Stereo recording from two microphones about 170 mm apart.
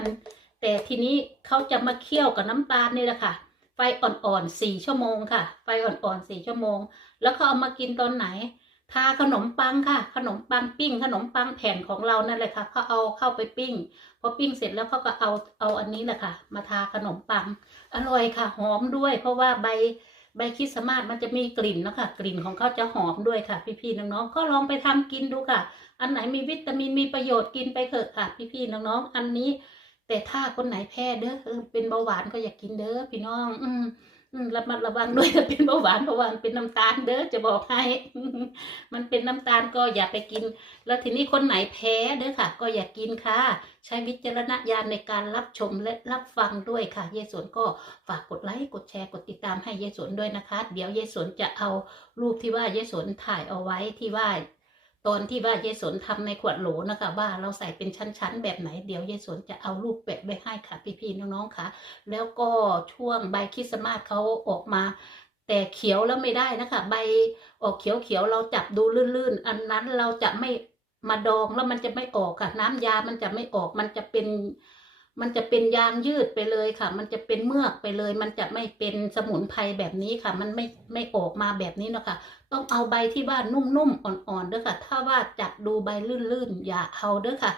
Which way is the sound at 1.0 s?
30° left (ahead or behind).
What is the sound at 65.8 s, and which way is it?
A woman's voice, 30° left (ahead or behind).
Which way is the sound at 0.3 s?
30° left (ahead or behind).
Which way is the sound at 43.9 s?
30° left (ahead or behind).